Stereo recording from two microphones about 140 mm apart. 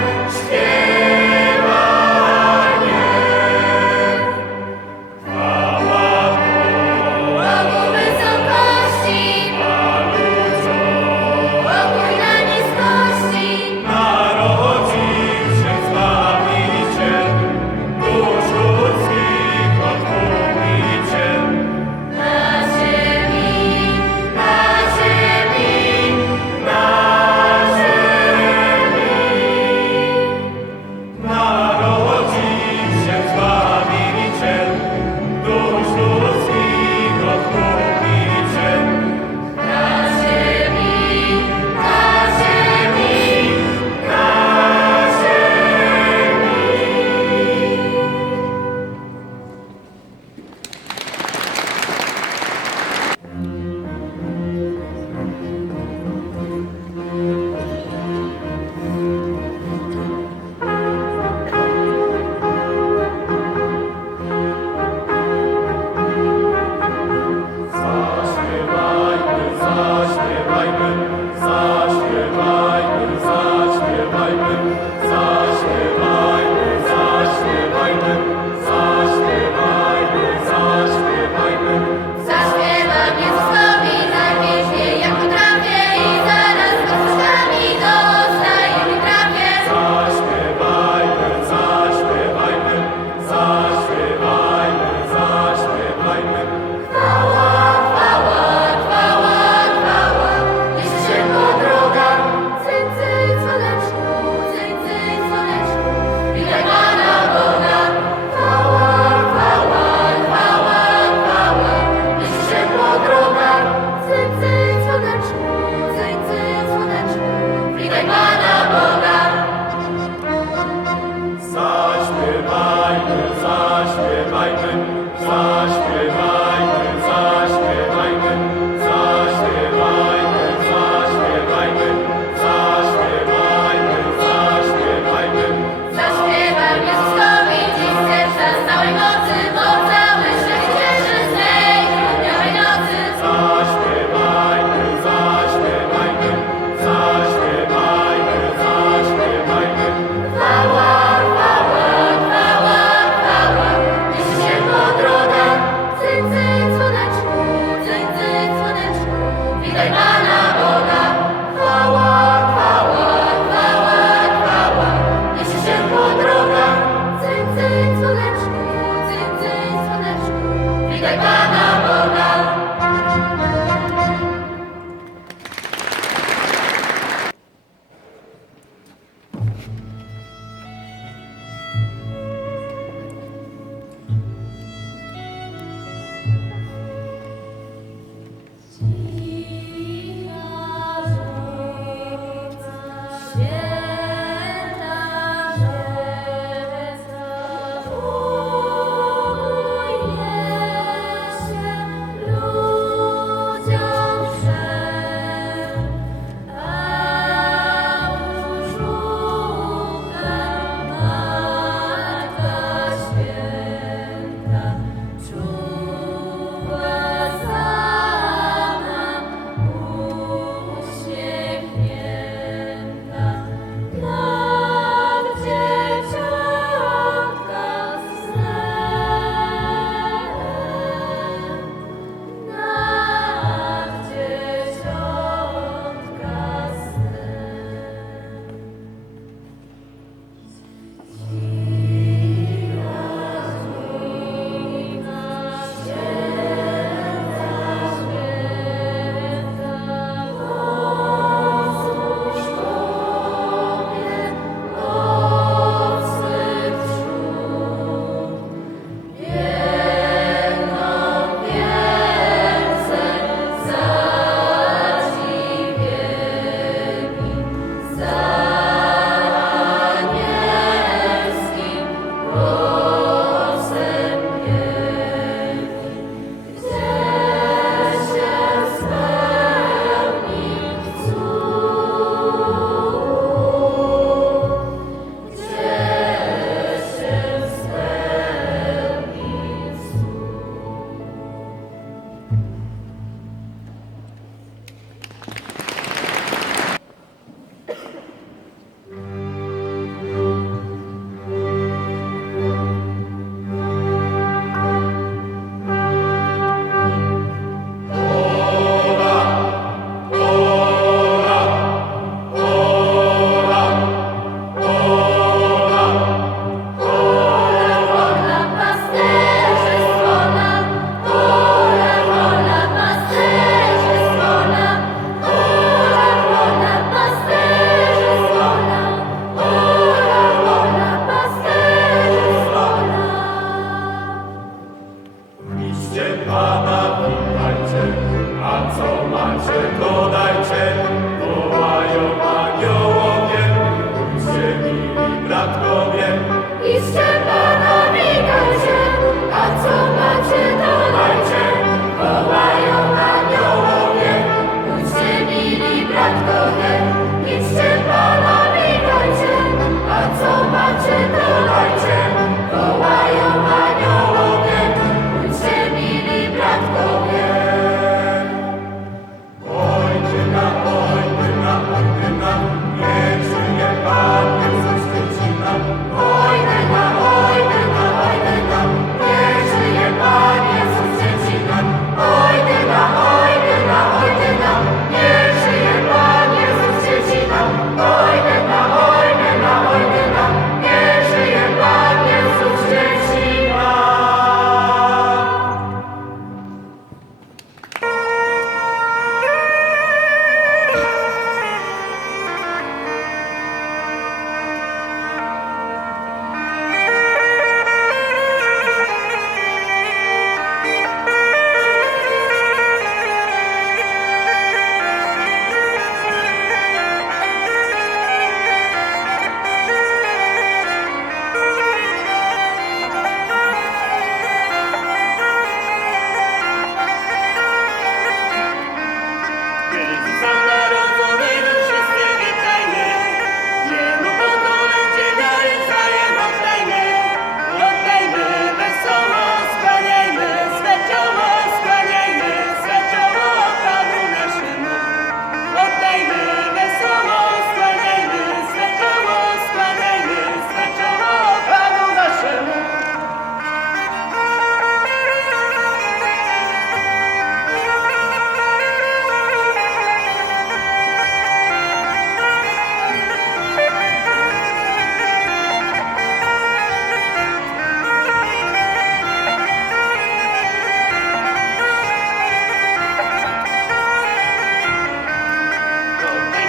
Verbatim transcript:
Oddajmy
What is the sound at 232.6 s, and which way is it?
Music, 15° right (ahead or behind).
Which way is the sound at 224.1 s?
Centre (ahead or behind).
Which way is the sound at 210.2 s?
15° right (ahead or behind).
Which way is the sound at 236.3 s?
10° right (ahead or behind).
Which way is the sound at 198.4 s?
15° right (ahead or behind).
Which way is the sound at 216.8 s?
15° right (ahead or behind).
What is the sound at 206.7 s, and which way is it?
Music, 15° right (ahead or behind).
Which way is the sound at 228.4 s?
Centre (ahead or behind).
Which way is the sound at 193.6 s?
15° right (ahead or behind).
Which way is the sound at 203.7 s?
15° right (ahead or behind).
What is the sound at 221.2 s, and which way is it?
Music, 15° right (ahead or behind).